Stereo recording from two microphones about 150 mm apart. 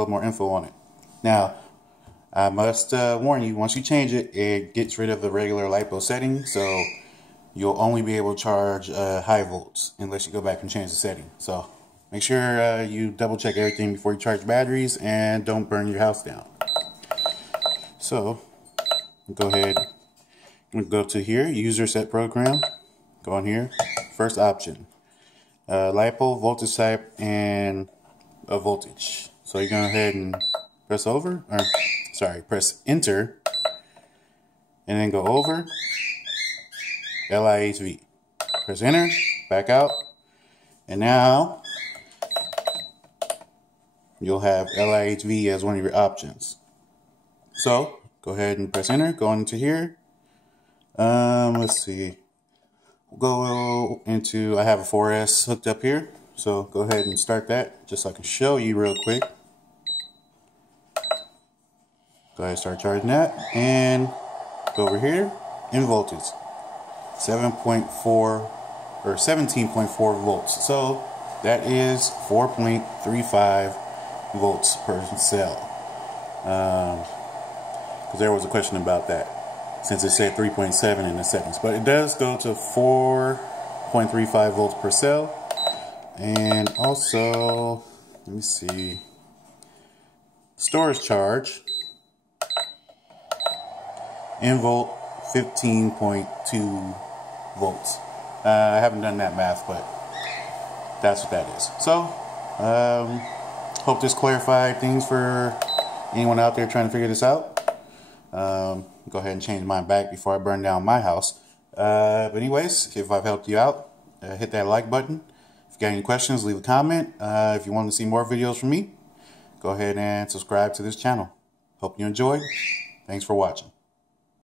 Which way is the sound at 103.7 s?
5° left (ahead or behind).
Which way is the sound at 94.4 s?
20° left (ahead or behind).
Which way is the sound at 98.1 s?
Centre (ahead or behind).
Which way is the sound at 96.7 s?
5° right (ahead or behind).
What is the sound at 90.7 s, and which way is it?
Speech, 15° left (ahead or behind).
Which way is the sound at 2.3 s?
5° left (ahead or behind).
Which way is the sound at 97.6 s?
20° left (ahead or behind).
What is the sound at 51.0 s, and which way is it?
Speech, 20° left (ahead or behind).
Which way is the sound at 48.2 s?
Centre (ahead or behind).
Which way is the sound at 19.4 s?
Centre (ahead or behind).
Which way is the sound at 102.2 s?
5° right (ahead or behind).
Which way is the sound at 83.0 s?
15° left (ahead or behind).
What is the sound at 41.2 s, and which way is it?
Speech, 15° left (ahead or behind).